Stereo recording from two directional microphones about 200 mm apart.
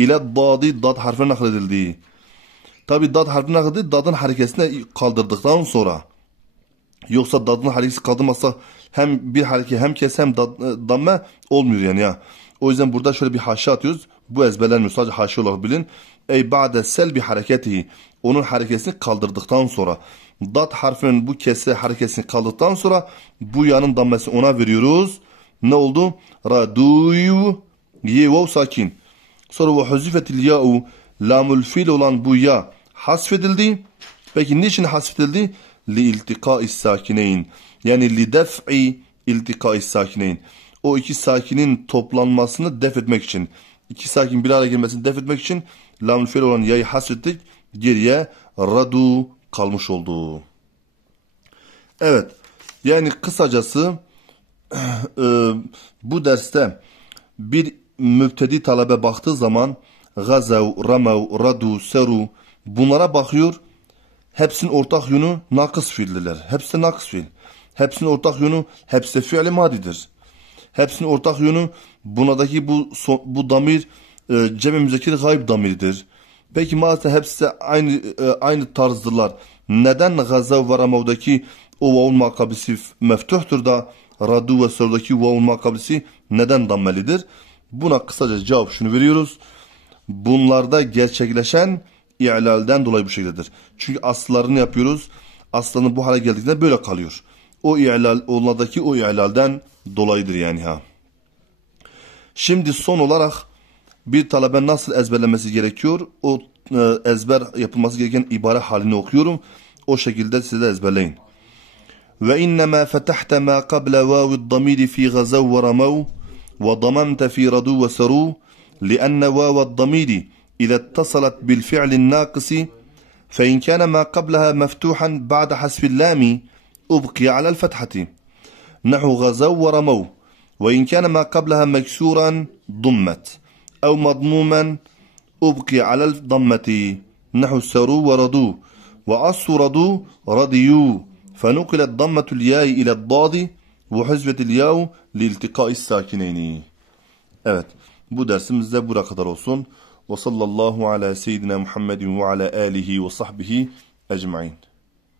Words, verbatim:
İle dadı dad harfi nakledildi. Tabi dad harfi nakledildi. Dadın harekesini kaldırdıktan sonra. Yoksa dadın harekesi kaldırmazsa hem bir hareket hem kes hem dad, damme olmuyor yani ya. O yüzden burada şöyle bir haşa atıyoruz. Bu ezberlenmiyor. Sadece haşa olarak bilin. Ey ba'de selbi hareketi. Onun harekesini kaldırdıktan sonra. Dad harfinin bu kesre harekesini kaldırdıktan sonra bu yanın dammesini ona veriyoruz. Ne oldu? Raduyu ye vav sakin. Sonra ve huzifetil ya'u lamul fiil olan bu ya hasfedildi. Peki niçin hasfedildi? Li iltika'is sakineyn. Yani li def'i iltika'is sakineyn. O iki sakinin toplanmasını def etmek için. İki sakin bir araya gelmesini def etmek için lamul fiil olan ya'yı hasfettik. Geriye radu kalmış oldu. Evet. Yani kısacası e, bu derste bir mübtedi talebe baktığı zaman gazav, ramav, radu, seru bunlara bakıyor. Hepsinin ortak yönü nakıs fiildiler. Hepsi de nakıs fiil. Hepsinin ortak yönü hepsi fiili madidir. Hepsinin ortak yönü bunadaki bu bu damir e, cem-i müzekkir gayb damiridir. Peki maalesef hepsi aynı e, aynı tarzdırlar. Neden gazav ve ramavdaki o vavun makabisi meftuhtur da radu ve serudaki vavun makabisi neden dammelidir? Buna kısaca cevap şunu veriyoruz. Bunlarda gerçekleşen i'lalden dolayı bu şekildedir. Çünkü aslarını yapıyoruz. Aslanın bu hale geldiğinde böyle kalıyor. O i'lal, onlardaki o i'lalden dolayıdır yani ha. Şimdi son olarak bir talebe nasıl ezberlemesi gerekiyor? O e, ezber yapılması gereken ibare halini okuyorum. O şekilde size de ezberleyin. Ve innema fetahte ma qabla vav'id damiri fi gazav ve ramav ve damamte fi radu ve seru lianne vav'id damiri إذا اتصلت بالفعل الناقص فإن كان ما قبلها مفتوحا بعد حذف اللام أبقي على الفتحة نحو غزوا ورموا وإن كان ما قبلها مكسورا ضمت أو مضموما أبقي على الضمة نحو سروا وردوا وأصوا ردوا رضيوا فنقلت ضمة الياء إلى الضاد وحذفت الياء لالتقاء الساكنين. Evet, bu dersimizde buraya kadar olsun. Ve sallallahu ala seyyidina Muhammedin ve ala alihi ve sahbihi ecmaîn.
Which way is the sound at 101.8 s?
35° right (ahead or behind).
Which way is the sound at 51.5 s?
40° right (ahead or behind).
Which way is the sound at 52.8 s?
35° right (ahead or behind).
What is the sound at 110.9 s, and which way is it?
A man's voice, 30° right (ahead or behind).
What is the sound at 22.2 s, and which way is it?
Speech, 35° right (ahead or behind).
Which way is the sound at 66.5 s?
30° right (ahead or behind).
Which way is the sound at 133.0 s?
35° right (ahead or behind).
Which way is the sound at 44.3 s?
30° right (ahead or behind).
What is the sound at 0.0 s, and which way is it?
Speech, 35° right (ahead or behind).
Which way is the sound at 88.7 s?
25° right (ahead or behind).